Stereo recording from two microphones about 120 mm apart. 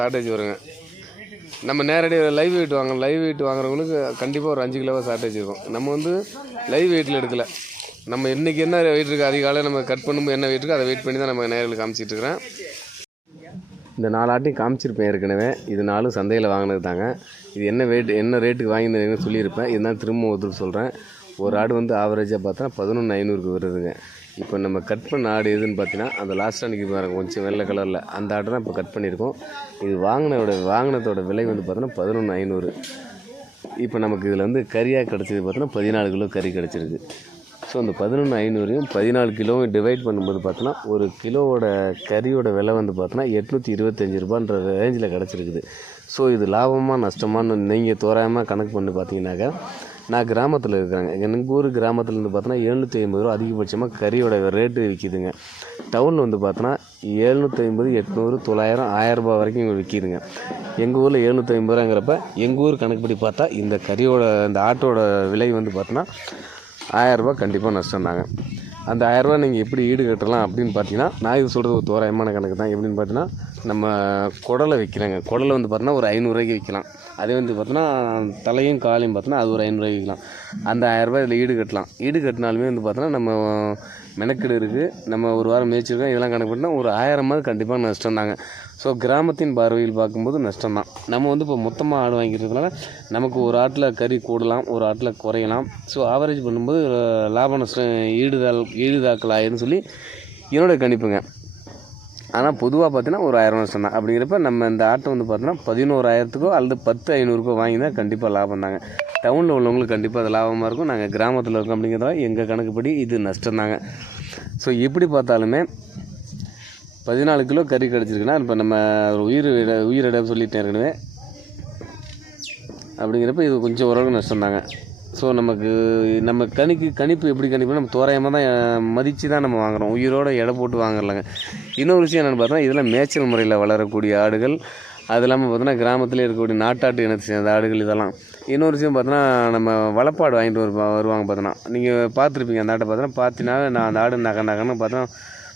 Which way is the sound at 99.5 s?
25° right (ahead or behind).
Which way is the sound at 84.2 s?
30° right (ahead or behind).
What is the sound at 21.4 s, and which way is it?
Speech, 10° right (ahead or behind).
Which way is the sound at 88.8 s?
35° right (ahead or behind).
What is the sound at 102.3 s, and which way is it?
Speech, 20° right (ahead or behind).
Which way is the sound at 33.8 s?
10° right (ahead or behind).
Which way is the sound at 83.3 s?
10° right (ahead or behind).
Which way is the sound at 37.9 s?
5° left (ahead or behind).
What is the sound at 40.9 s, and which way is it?
Speech, 45° right (ahead or behind).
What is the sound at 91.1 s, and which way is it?
Speech, 45° right (ahead or behind).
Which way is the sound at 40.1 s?
15° right (ahead or behind).